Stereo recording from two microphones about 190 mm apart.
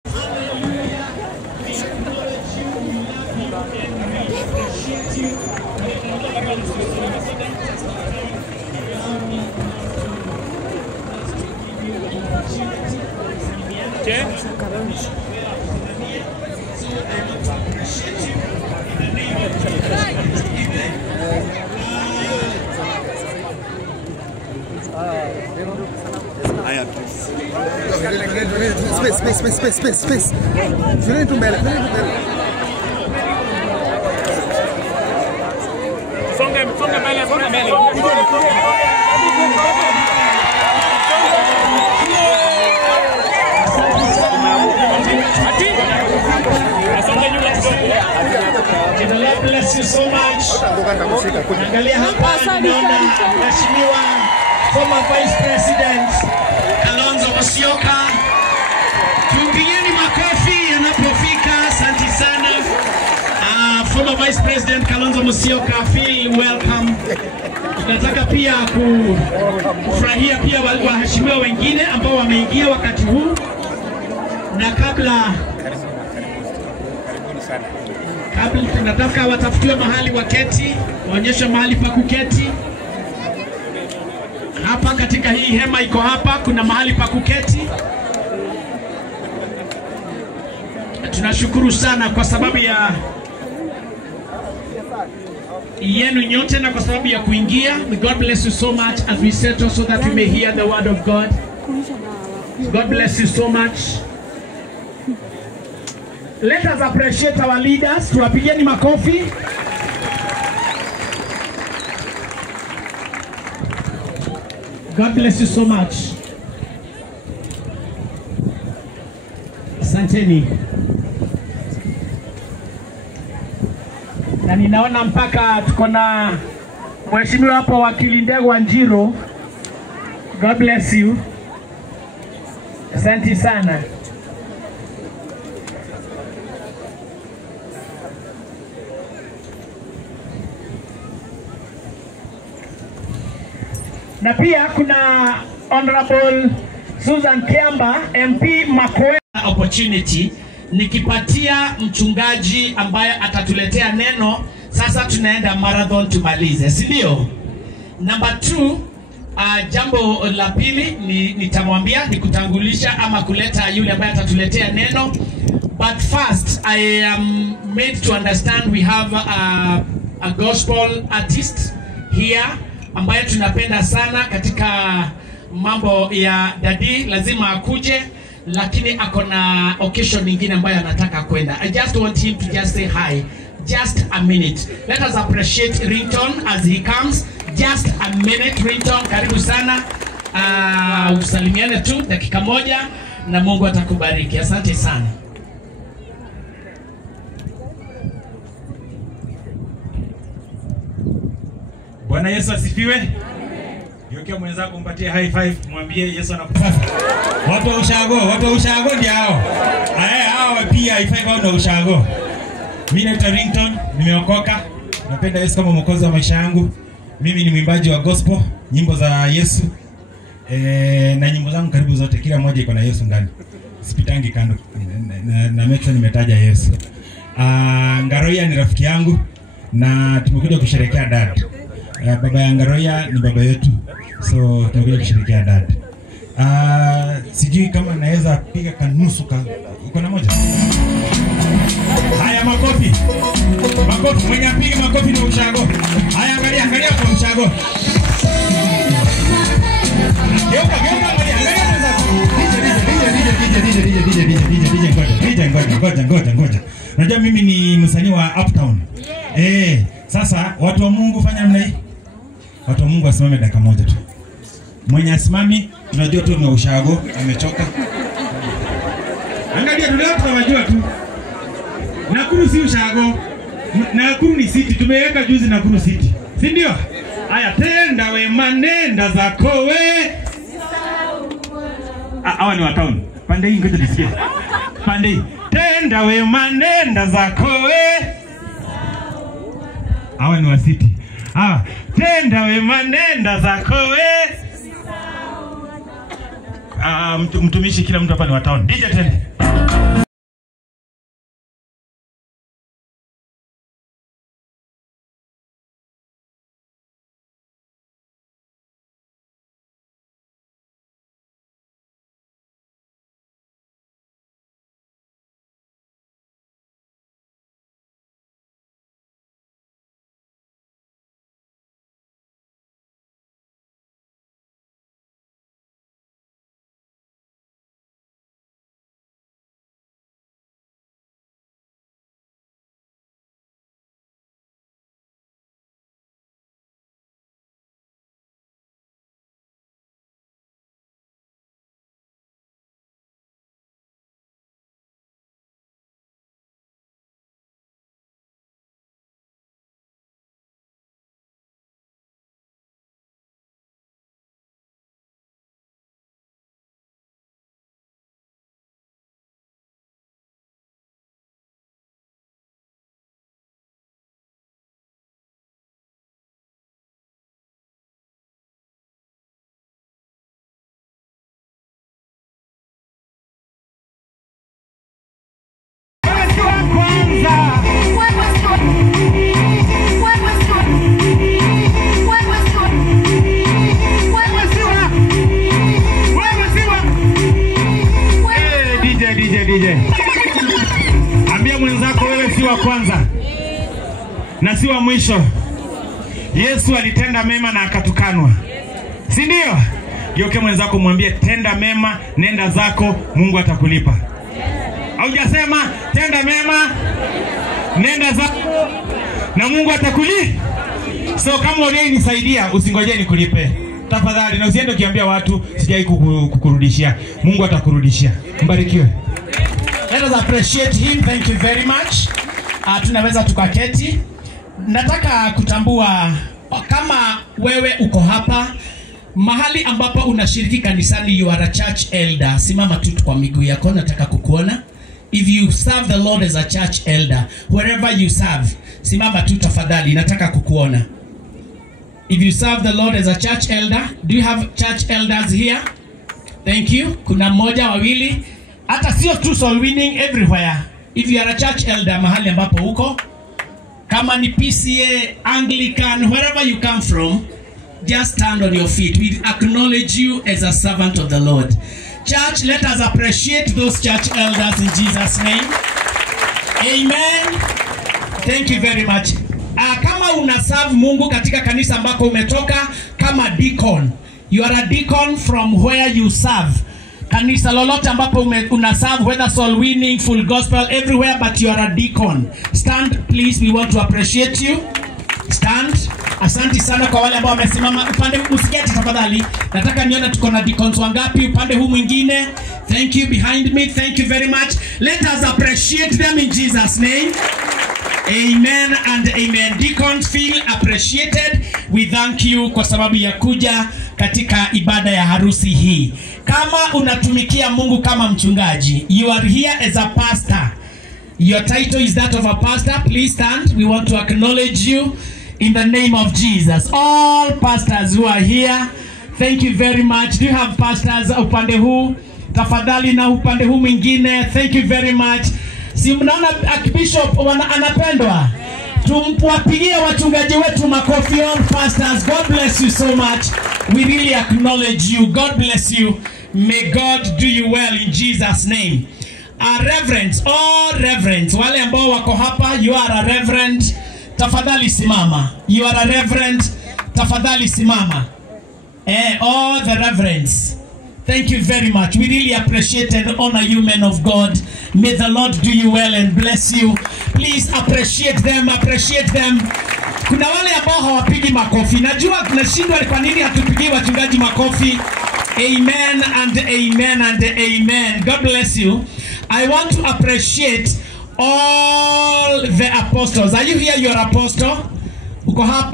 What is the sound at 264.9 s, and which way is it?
A man's voice, 20° left (ahead or behind).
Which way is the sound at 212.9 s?
60° right (ahead or behind).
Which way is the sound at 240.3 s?
50° right (ahead or behind).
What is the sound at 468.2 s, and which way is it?
A man's voice, 65° right (ahead or behind).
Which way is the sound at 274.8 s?
60° right (ahead or behind).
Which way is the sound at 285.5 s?
35° left (ahead or behind).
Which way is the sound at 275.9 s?
70° right (ahead or behind).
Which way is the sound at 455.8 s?
40° left (ahead or behind).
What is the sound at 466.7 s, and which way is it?
Speech, 30° right (ahead or behind).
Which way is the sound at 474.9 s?
60° right (ahead or behind).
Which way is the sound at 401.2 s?
45° left (ahead or behind).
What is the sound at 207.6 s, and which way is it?
A man's voice, 55° right (ahead or behind).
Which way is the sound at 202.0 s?
10° right (ahead or behind).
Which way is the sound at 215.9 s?
55° right (ahead or behind).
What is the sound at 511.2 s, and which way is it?
A man's voice, 60° right (ahead or behind).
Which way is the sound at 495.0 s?
45° left (ahead or behind).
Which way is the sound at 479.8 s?
30° right (ahead or behind).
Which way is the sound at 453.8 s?
5° right (ahead or behind).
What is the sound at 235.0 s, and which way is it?
A man's voice, 55° right (ahead or behind).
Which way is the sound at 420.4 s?
65° right (ahead or behind).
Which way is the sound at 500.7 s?
60° left (ahead or behind).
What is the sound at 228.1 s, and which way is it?
Speech, 50° right (ahead or behind).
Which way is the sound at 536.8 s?
65° right (ahead or behind).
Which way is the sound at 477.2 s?
25° right (ahead or behind).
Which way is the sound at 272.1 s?
65° right (ahead or behind).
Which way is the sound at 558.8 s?
65° right (ahead or behind).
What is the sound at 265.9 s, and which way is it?
A man's voice, 50° left (ahead or behind).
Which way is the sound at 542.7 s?
40° right (ahead or behind).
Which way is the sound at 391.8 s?
45° left (ahead or behind).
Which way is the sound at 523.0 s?
50° left (ahead or behind).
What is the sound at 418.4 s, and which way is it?
Speech, 60° right (ahead or behind).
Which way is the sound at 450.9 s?
65° right (ahead or behind).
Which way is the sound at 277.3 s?
65° right (ahead or behind).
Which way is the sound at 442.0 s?
65° right (ahead or behind).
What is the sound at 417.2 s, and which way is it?
A man's voice, 30° left (ahead or behind).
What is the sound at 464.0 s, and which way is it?
Speech, 20° left (ahead or behind).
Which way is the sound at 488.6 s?
20° left (ahead or behind).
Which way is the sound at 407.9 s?
55° right (ahead or behind).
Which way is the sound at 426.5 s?
65° right (ahead or behind).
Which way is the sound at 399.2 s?
50° left (ahead or behind).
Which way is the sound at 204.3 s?
15° right (ahead or behind).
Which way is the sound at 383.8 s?
45° left (ahead or behind).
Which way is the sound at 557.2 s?
45° right (ahead or behind).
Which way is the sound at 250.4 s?
60° left (ahead or behind).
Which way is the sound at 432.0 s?
65° right (ahead or behind).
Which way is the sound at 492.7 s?
60° left (ahead or behind).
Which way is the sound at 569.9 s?
65° right (ahead or behind).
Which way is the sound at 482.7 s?
50° right (ahead or behind).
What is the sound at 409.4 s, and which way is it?
A man's voice, 45° left (ahead or behind).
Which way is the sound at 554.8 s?
10° left (ahead or behind).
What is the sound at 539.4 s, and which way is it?
A man's voice, 65° right (ahead or behind).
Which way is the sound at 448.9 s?
50° right (ahead or behind).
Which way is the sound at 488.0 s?
5° left (ahead or behind).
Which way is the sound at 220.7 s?
55° right (ahead or behind).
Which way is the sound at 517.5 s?
50° right (ahead or behind).